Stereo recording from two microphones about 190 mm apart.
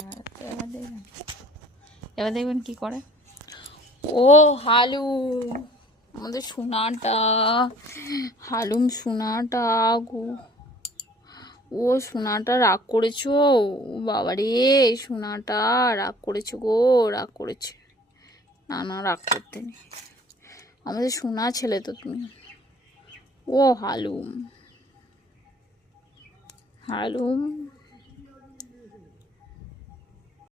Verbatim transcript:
এবার দেখবেন এবার দেখবেন কি করে। ও হালুম, আমাদের সোনাটা, হালুম সোনাটা গো, ও সোনাটা রাগ করেছো বাবারে, সোনাটা রাগ করেছো গো, রাগ করেছে। না না রাগ করতে নেই, আমাদের সোনা ছেলে তো তুমি। ও হালুম, হালুম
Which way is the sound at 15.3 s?
20° left (ahead or behind).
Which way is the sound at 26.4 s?
25° left (ahead or behind).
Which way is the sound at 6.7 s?
30° left (ahead or behind).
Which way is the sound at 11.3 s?
20° left (ahead or behind).